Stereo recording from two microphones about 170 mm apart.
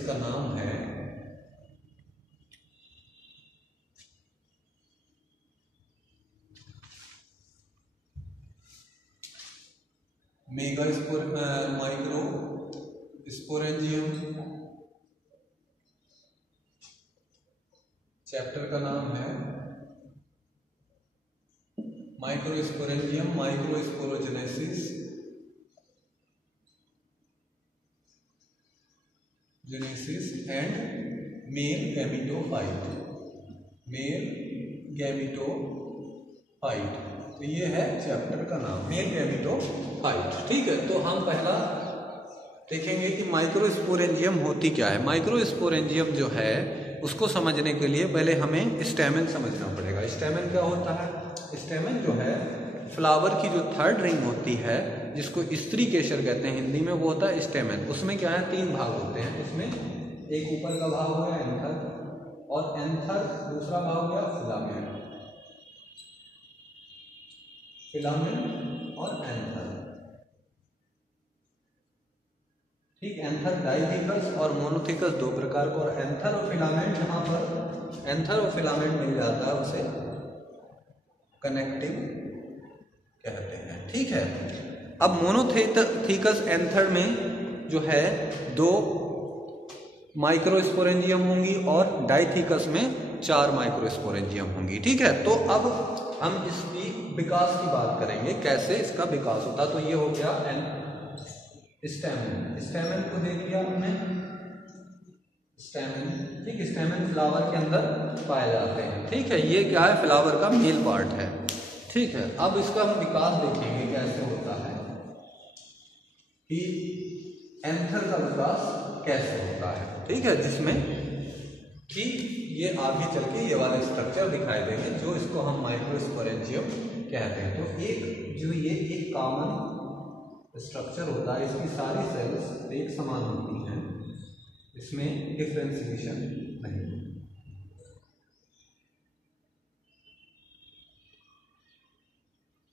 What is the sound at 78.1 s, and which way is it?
A man's voice, 20° left (ahead or behind).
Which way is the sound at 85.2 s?
Centre (ahead or behind).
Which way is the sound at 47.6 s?
Centre (ahead or behind).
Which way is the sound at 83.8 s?
20° left (ahead or behind).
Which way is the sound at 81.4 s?
20° left (ahead or behind).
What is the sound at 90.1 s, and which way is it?
A man's voice, 15° right (ahead or behind).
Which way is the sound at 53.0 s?
Centre (ahead or behind).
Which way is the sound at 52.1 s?
15° left (ahead or behind).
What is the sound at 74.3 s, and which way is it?
A man's voice, centre (ahead or behind).